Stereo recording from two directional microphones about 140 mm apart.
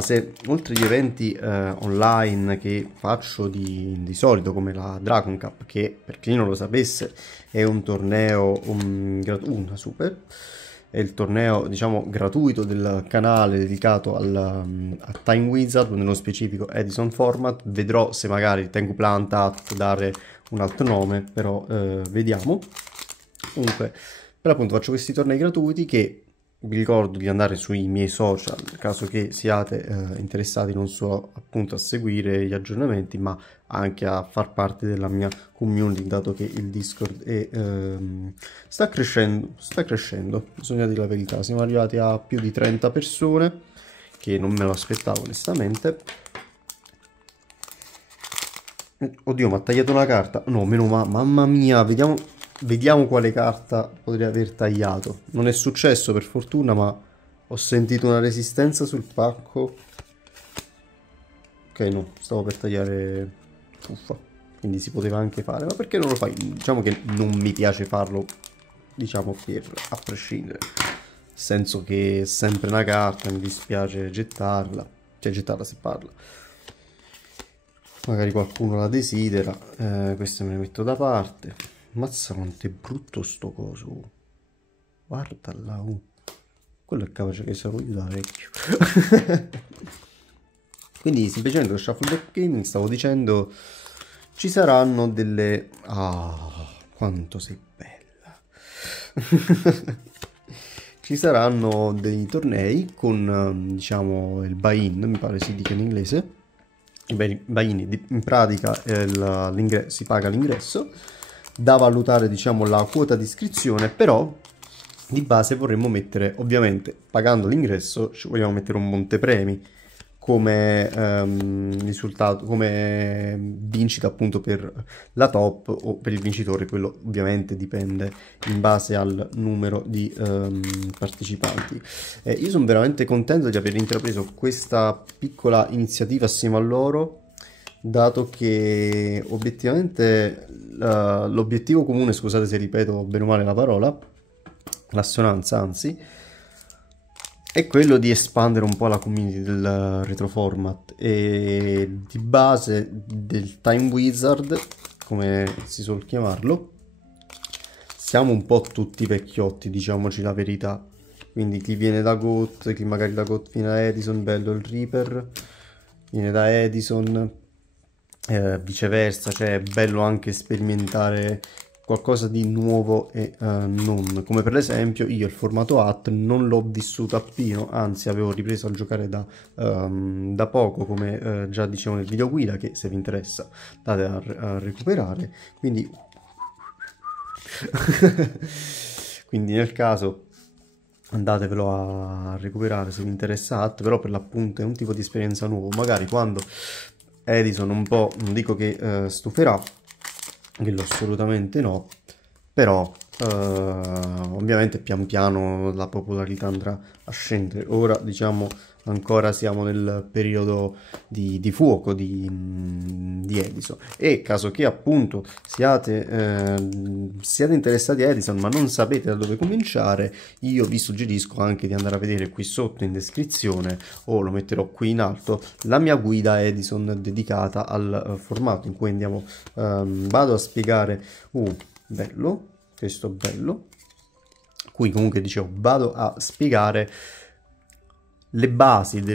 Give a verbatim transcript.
Se, oltre agli eventi eh, online che faccio di, di solito, come la Dragon Cup, che per chi non lo sapesse è un torneo, un, una super, è il torneo diciamo gratuito del canale dedicato al, a Time Wizard, nello specifico Edison Format. Vedrò se magari Tengu Plantat dare un altro nome, però eh, vediamo. Comunque, per appunto faccio questi tornei gratuiti che vi ricordo di andare sui miei social nel caso che siate eh, interessati non solo appunto a seguire gli aggiornamenti, ma anche a far parte della mia community, dato che il Discord è, ehm, sta crescendo, sta crescendo, bisogna dire la verità. Siamo arrivati a più di trenta persone, che non me lo aspettavo onestamente. Oddio, mi ha tagliato una carta. No, meno male, mamma mia, vediamo... Vediamo quale carta potrei aver tagliato. Non è successo per fortuna, ma ho sentito una resistenza sul pacco. Ok, no, stavo per tagliare uffa. Quindi si poteva anche fare, ma perché non lo fai? Diciamo che non mi piace farlo, diciamo, per a prescindere. Nel senso che è sempre una carta, mi dispiace gettarla. Cioè gettarla se parla. Magari qualcuno la desidera. Eh, queste me le metto da parte. Mazza quanto è brutto sto coso. Guarda là, uh. Quello è capace che sarò io da vecchio. Quindi semplicemente lo Shuffle Deck Gaming, stavo dicendo, ci saranno delle... Ah, quanto sei bella. Ci saranno dei tornei con, diciamo, il buy-in, mi pare si dica in inglese. Il buy-in, in pratica si paga l'ingresso, da valutare diciamo la quota di iscrizione, però di base vorremmo mettere, ovviamente pagando l'ingresso ci vogliamo mettere un montepremi come um, risultato, come vincita appunto per la top o per il vincitore. Quello ovviamente dipende in base al numero di um, partecipanti. Eh, io sono veramente contento di aver intrapreso questa piccola iniziativa assieme a loro, dato che obiettivamente uh, l'obiettivo comune, scusate se ripeto bene o male la parola, l'assonanza anzi, è quello di espandere un po' la community del retro format, e di base del Time Wizard, come si suol chiamarlo, siamo un po' tutti vecchiotti, diciamoci la verità. Quindi chi viene da Goat, chi magari da Goat viene da Edison, bello il Reaper, viene da Edison, eh, viceversa, cioè è bello anche sperimentare qualcosa di nuovo e uh, non, come per esempio io il formato A T non l'ho vissuto appieno, anzi avevo ripreso a giocare da, um, da poco, come uh, già dicevo nel video guida, che se vi interessa date a, a recuperare. Quindi quindi nel caso andatevelo a recuperare se vi interessa A T, però per l'appunto è un tipo di esperienza nuovo. Magari quando Edison un po', non dico che uh, stuferà, quello assolutamente no, però uh, ovviamente pian piano la popolarità andrà a scendere. Ora diciamo ancora siamo nel periodo di, di fuoco di, di Edison, e caso che appunto siate, eh, siate interessati a Edison ma non sapete da dove cominciare, io vi suggerisco anche di andare a vedere qui sotto in descrizione, o lo metterò qui in alto, la mia guida Edison dedicata al uh, formato, in cui andiamo um, vado a spiegare uh, bello, questo bello, qui comunque dicevo vado a spiegare le basi del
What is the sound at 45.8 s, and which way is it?
Speech, 20° right (ahead or behind).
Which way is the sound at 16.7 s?
Centre (ahead or behind).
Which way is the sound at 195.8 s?
30° right (ahead or behind).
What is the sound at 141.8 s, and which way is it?
Speech, 40° right (ahead or behind).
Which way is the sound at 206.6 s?
20° left (ahead or behind).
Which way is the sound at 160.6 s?
5° left (ahead or behind).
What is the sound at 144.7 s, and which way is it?
Speech, 75° right (ahead or behind).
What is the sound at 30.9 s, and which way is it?
Speech, 25° right (ahead or behind).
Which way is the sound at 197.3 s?
15° left (ahead or behind).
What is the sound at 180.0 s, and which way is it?
Speech, 5° right (ahead or behind).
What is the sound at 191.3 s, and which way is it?
Speech, 15° left (ahead or behind).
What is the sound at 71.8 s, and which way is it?
Speech, 90° right.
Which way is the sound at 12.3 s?
40° right (ahead or behind).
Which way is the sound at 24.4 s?
80° right.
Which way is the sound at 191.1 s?
15° left (ahead or behind).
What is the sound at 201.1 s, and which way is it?
Speech, 50° right (ahead or behind).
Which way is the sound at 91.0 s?
55° left (ahead or behind).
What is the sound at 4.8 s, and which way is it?
Speech, 5° left (ahead or behind).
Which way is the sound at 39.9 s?
25° right (ahead or behind).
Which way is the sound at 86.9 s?
35° right (ahead or behind).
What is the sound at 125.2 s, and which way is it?
Speech, 15° left (ahead or behind).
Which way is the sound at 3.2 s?
40° right (ahead or behind).